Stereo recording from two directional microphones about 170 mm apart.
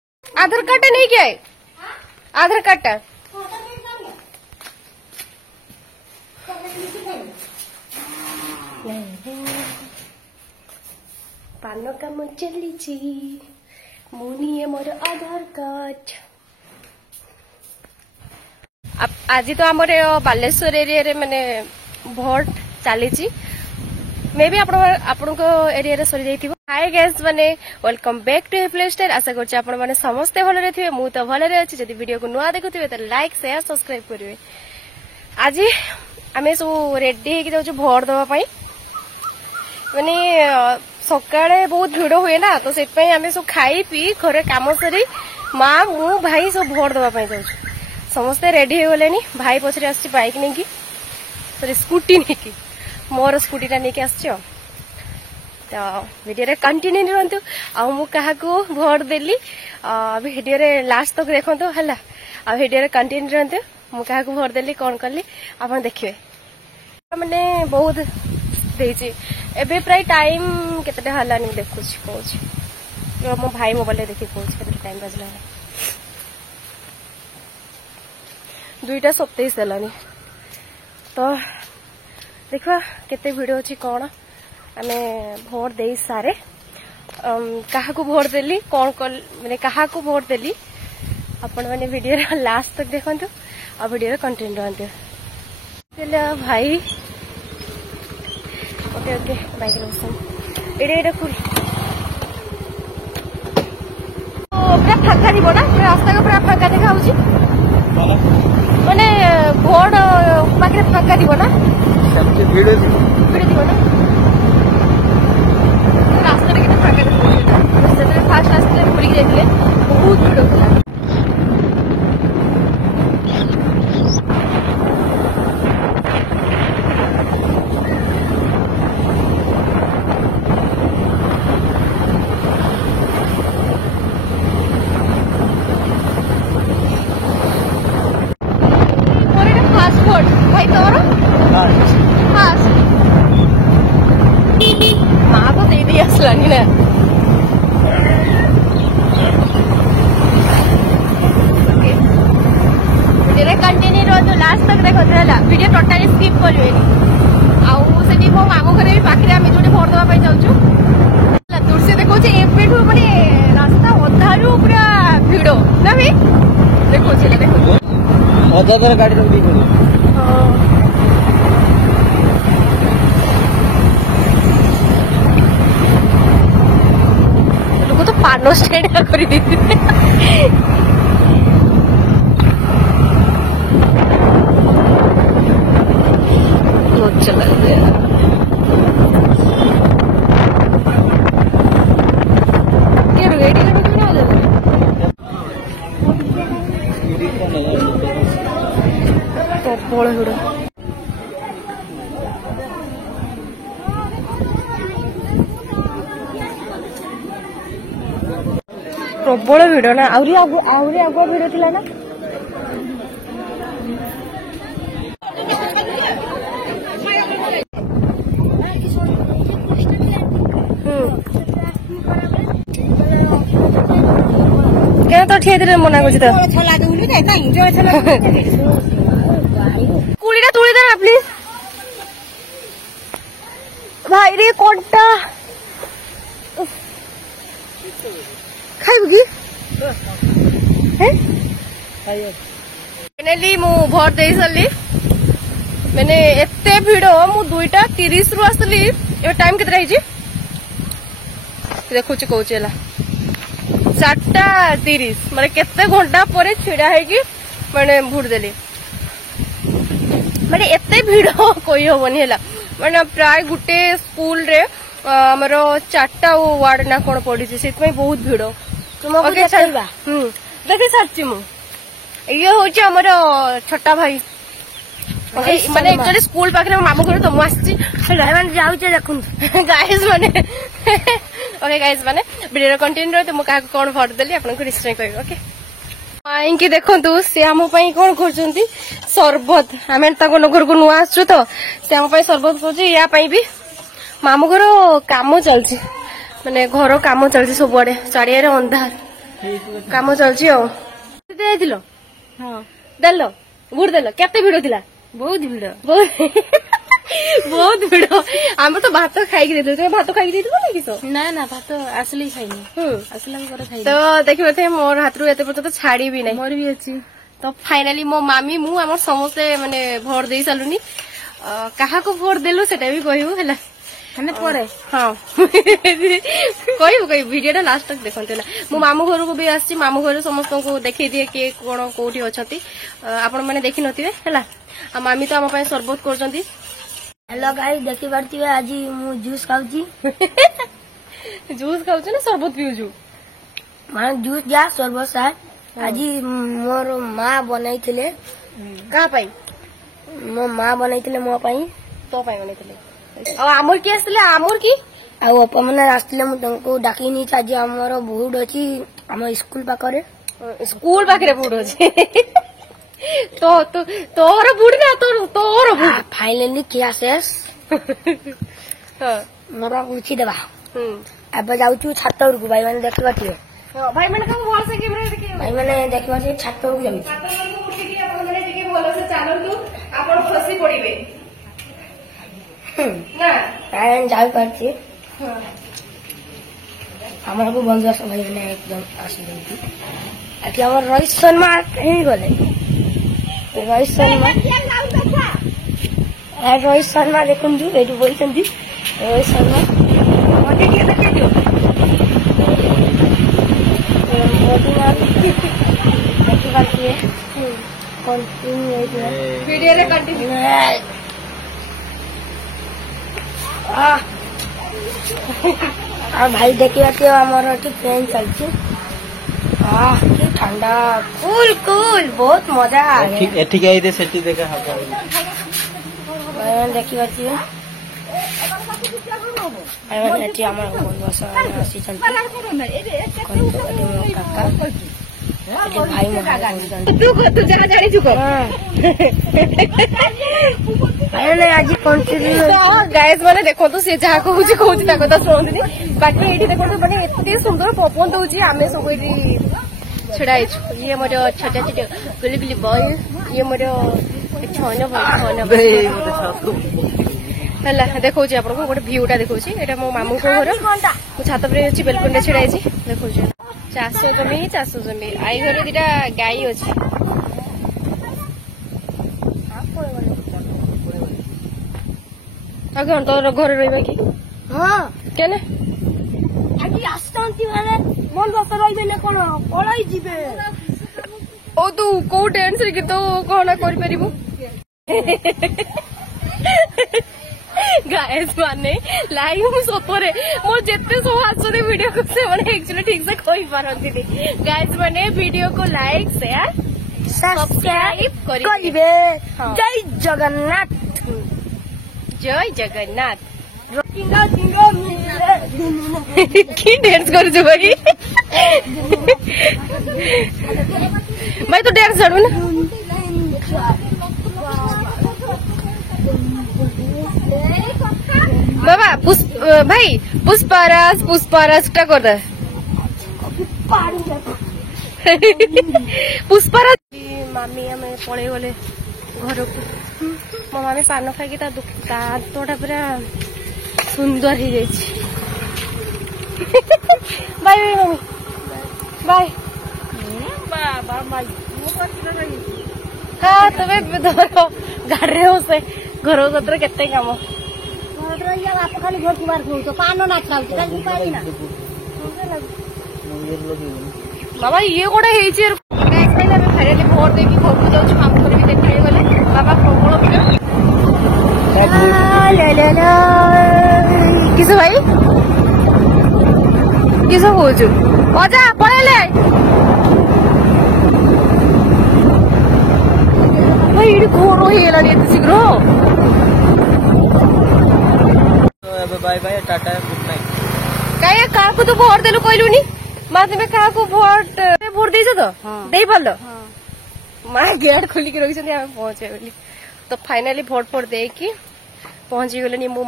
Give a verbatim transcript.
आधार card नहीं क्या है आधार कार्ड पान काम चली मुनि मोर आधार कार्ड। आज तो आम बालेश्वर एरिया रे माने भोट चली मे भी आपण एरिया रे सरी जाइथिबो। हाय गाइस माने welcome back to play style. आशा करछि आपण माने समस्ते भले रे थिबे मु तो भले रे अछि। जदि वीडियो को नुआ देखुथिबे त लाइक शेयर सब्सक्राइब करिवे। आज आमे सब रेडी हे कि जाउ भोट दवा पई माने सकाळे बहुत भिड़ हुए ना तो सेट पई आमे सब खाई पी घरे काम सरी मां मु भाई सब भोट दवा पई जाउ समस्ते रेडी हे गलेनी। भाई पछरे आछि बाइक नै कि सॉरी स्कूटी नै कि मोर स्कूटी टा नहीं आसो तो वीडियो रे कंटिन्यू रहंतु आ मु कहा को भोट देली वीडियो रे लास्ट तक देखंतु हला आ वीडियो रे कंटिन्यू रहंतु मु कहा को भोट देली कोन करली आपन देखिबे। माने बहुत देछि एबे प्राय टाइम केतेटा हलानी देखुछि कोछि यो मो भाई मोबाइल रे देखि कोछि केते टाइम बजला दुईटा सत्ताईस हलानी तो देखा केते भिड़ अच्छी कौन आमे भोट दे सारे क्या भोट देली कौन कल मैंने क्या भोट देली आपण मैंने वीडियो लास्ट तक देखंतु आ वीडियो कंटेंट रहंतु। भाई ओके ओके बाइक बसन एडे एडे फुल पूरा फाका दिबो ना रास्ता को पूरा फाका देखाउची माने भोट पाखे फाका दिबो ना सबसे भीड़ है भीड़ दिबो ना रास्ता रे के फाका दिबो से फास्ट रास्ता रे पुरी जाइले बहुत भीड़ होता। भाई तोर माँ तो दे दी आसलानी ना कंटिन्यू रहो लास्ट तक देखो वीडियो टोटाली स्किप करें आउ से मो मामू घर भी पाखे आम जो भोट देवाई जाऊँ दूर से देखो एबेठू माने रास्ता अधारू पूरा भिड़ ना भी देखो चले देखो अधार गाड़ी रख दी पड़े लोग तो पानो स्टैंड कर दी चला गया प्रबल भिड़ प्रबल भिड़ ना आहरी आहरी आगुआ भिड़ थिला ना क्या तो ठिया दे मना करछि तो छला दउनी नै नाही जो छला कुलीटा तुली दे ना प्लीज भाई रे कोंटा खाइबगी हैं खाइयो फाइनली मु भोट दे सली मैंने एते भिड़ मु दुईटा तीस रु आसली ए टाइम केतरा हिजी देखु छी कहूचेला चारटा तीस माने केते घंटा पर छिड़ा है कि मैंने भोट देली माने एते भिड़ कोई होबनी हैला माने प्राय गुटे स्कूल रे हमरो चारटा वार्ड ना कोन पड़ी छी सेत में बहुत भिड़ तुमको देखैबा हम देखि साची मु ये होची हमरो छोटा भाई माने एक्चुअली स्कूल पाखरे मामू घर तो मस्ती गाय माने जाउ जे देखुन गाइस माने ओके गाइस माने वीडियो कंटेंट रो तुम का कोन भोट देली आपन को निश्चय कहबो ओके माई की देखंतु से हम पई कोन करचंती सरबत हमें ताको नगर को नुआ आछु तो से हम पई सरबत करची या पई भी मामू घर काम चलची माने घर काम चलची सब आड़े साड़िया रे अंधार काम चलची ओ दे दिलो हाँ देलो बुड़ देलो केते भिड़ थिला बहुत भिड़ बहुत भिड़ आम तो भात खाई दे भात खाई दे ना ना भात आसले खाइनी आसला खाई तो देखिए मोर हाथ रू एते पर्यंत छाड़ी भी नहीं मोर भी अच्छी तो फाइनाली मो मामी मु आम समस्ते माने भोट दे सालुनी कहा को भोट देलु सेटा भी कहू हैला हमें परे हाँ कहू कह वीडियो लास्ट तक देखते मो मामू घर को भी आसी मामू घर समस्त को देखी दिए किए कौन कौटी अच्छा आपण मैंने देखी नथिबे हैला आ मामी तो आम पाए सरबत करजंती हेलो गाइस देखि पारथिबे आज मु जूस खाउची जूस खाउची ना सरबत पिउजु माने जूस या सरबत सा आज मोर मां बनाइथिले का पाई मो मां बनाइथिले मो पाई तो पाई बनाइथिले आ आमर की आसले आमर की आ ओपा मने आसले मु तंको डाकिनी आज हमर बहुत अछि हम स्कूल पाखरे स्कूल पाखरे बहुत अछि तो तो तोर बुढ़ ना तोर तोर बुढ़ फाइनली क्या शेष हां मोरा पूछी देबा हम अब जाउछु छात ऊपर भाई माने देखबा थिए हां भाई माने कम बोल से कैमरा देखि भाई माने देखबा से छात ऊपर जाउछु छात ऊपर उठी के अपन माने टिके बोल से चालंतु आपण खसी पड़िबे ना कान जाउ परछि हां हमर को बंद भाई माने एकदम आसी देंती अति हमर रोहित शर्मा हे गले रोहित शर्मा रोहित शर्मा देखुन जो एटू बोलछंती रोहित शर्मा मते के देखे दियो मोदी मार देखि बाकी है कंटिन्यू वीडियो रे कंटिन्यू आ आ भाई देखि बाकी हमर एटू फैन चलछि आ की ठंडा कूल कूल बहुत मजा आ गया ठीक एठी गई दे सेठी देखा हवा मैं देखि बाकी आई वाला एठी हमर बंद बस आसी चलती कोन तो एठी मो काका एठी भाई मो तू को तू जरा जानी चुको अरे आज कंटिन्यू तो गाइस माने देखो तो से जहा कहूची कहूची ता कथा सुनदिनी बाकी एठी देखो तो माने एते सुंदर पवन दउची आमे सब एठी छड़ाई ये मोर छोटा छोटा गुली गुली बॉल ये मोर छोना बॉल छोना बॉल हला देखो जी आपन को गोटे व्यूटा देखो छी एटा मो मामू को घर मु छात पर अछि बेलकन रे छड़ाई छी देखो छी चासो जमी चासो जमी आई घरे दिटा गाई अछि आगे हम तो घर रहबे की हां केने आजी आस्तांती माने मन बस रहबे ने कोन पळाई जिबे ओ तू को टेंस रे कि तो कोना कर परिबो गाइस माने लाइव सपरे मोर जेते सो हासरे वीडियो को से माने एक्चुअली ठीक से कोई पारंती नहीं गाइस माने वीडियो को लाइक शेयर सब्सक्राइब करिबे जय जगन्नाथ जय जगन्नाथ जिंगा जिंगा मिले की डांस कर जो भाई मैं तो डांस करूं ना बाबा पुष्प भाई पुष्पराज पुष्पराज टा कर दे पुष्पराज मामी हमें पळे गले घर को मो मामी पान खाई ता दांतटा पूरा सुंदर ही जाइए बाय बाय मम्मी बाय बाबा बाय हाँ तबे धरो गाड़ी से घर कतर केते काम आप खाली घर कुमार को पान ना खाऊ पाई ना बाबा ये गोटे है फाइनाली भोट देकी घर को जाऊँ मामू घर भी देखिए गले बाबा प्रबल किस भाई किस कौच अजा पड़े भाई ये घोर होगा शीघ्र bye bye tata good night कहीं क्या तो भोट देलु कहलुनी माँ तुम्हें क्या भोट भोट दे तो दे पाल माँ गेट खोलिक रखी पहुंचे तो फाइनाली भोट फोट देकी पहुंची गले मो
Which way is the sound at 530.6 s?
5° right (ahead or behind).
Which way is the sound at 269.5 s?
Centre (ahead or behind).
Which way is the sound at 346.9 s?
Centre (ahead or behind).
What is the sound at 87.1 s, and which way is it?
Speech, centre (ahead or behind).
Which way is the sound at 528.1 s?
10° right (ahead or behind).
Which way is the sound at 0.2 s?
5° left (ahead or behind).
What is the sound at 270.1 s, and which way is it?
A woman's voice, 15° right (ahead or behind).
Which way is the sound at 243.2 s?
Centre (ahead or behind).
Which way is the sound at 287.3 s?
15° left (ahead or behind).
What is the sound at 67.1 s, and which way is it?
Speech, 5° left (ahead or behind).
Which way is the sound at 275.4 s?
Centre (ahead or behind).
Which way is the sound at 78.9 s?
10° left (ahead or behind).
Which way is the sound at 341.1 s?
Centre (ahead or behind).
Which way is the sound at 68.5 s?
10° left (ahead or behind).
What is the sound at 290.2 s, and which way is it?
Speech, 10° left (ahead or behind).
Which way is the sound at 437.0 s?
55° right (ahead or behind).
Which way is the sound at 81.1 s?
10° left (ahead or behind).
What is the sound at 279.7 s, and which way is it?
Speech, centre (ahead or behind).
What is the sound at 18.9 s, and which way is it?
A woman's voice, centre (ahead or behind).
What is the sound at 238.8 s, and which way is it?
Speech, 20° right (ahead or behind).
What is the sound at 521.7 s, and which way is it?
Speech, centre (ahead or behind).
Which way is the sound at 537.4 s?
Centre (ahead or behind).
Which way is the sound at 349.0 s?
25° right (ahead or behind).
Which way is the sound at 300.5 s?
Centre (ahead or behind).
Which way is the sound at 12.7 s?
Centre (ahead or behind).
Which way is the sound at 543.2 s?
Centre (ahead or behind).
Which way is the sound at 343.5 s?
10° left (ahead or behind).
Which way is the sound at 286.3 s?
5° left (ahead or behind).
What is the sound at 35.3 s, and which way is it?
A woman's voice, centre (ahead or behind).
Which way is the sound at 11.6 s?
10° right (ahead or behind).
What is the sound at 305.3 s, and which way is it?
Speech, 10° left (ahead or behind).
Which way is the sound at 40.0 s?
Centre (ahead or behind).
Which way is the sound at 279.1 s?
20° right (ahead or behind).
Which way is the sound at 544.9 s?
5° right (ahead or behind).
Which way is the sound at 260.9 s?
Centre (ahead or behind).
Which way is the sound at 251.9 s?
Centre (ahead or behind).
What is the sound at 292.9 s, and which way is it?
Speech, 10° left (ahead or behind).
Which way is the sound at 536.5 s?
20° right (ahead or behind).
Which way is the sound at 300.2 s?
25° left (ahead or behind).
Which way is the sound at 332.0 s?
5° right (ahead or behind).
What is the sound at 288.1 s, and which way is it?
A woman's voice, centre (ahead or behind).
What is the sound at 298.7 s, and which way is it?
A woman's voice, 15° right (ahead or behind).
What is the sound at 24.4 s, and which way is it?
A woman's voice, centre (ahead or behind).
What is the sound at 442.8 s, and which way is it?
Speech, 10° right (ahead or behind).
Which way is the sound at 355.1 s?
70° left (ahead or behind).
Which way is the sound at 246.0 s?
Centre (ahead or behind).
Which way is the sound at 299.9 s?
10° left (ahead or behind).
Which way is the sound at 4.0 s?
15° left (ahead or behind).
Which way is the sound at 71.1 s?
Centre (ahead or behind).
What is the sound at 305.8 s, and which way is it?
A woman's voice, 10° right (ahead or behind).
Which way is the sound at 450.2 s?
Centre (ahead or behind).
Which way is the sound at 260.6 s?
Centre (ahead or behind).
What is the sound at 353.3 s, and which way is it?
Speech, 10° left (ahead or behind).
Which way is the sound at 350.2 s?
20° left (ahead or behind).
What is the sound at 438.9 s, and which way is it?
Speech, 50° right (ahead or behind).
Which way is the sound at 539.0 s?
Centre (ahead or behind).